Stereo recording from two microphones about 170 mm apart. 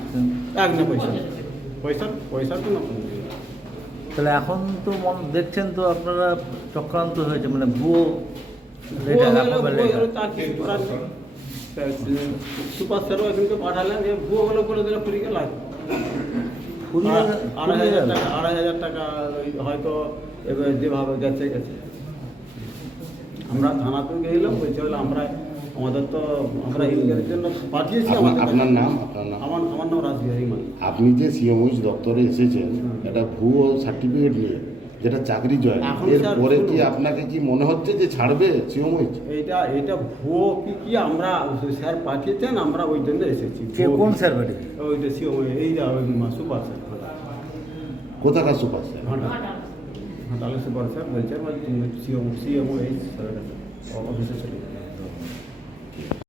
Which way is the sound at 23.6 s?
10° right (ahead or behind).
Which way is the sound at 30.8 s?
70° right (ahead or behind).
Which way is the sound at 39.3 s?
10° right (ahead or behind).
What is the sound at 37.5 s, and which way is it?
A man's voice, 70° right (ahead or behind).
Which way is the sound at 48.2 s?
90° right.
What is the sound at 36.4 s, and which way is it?
A man's voice, 80° right.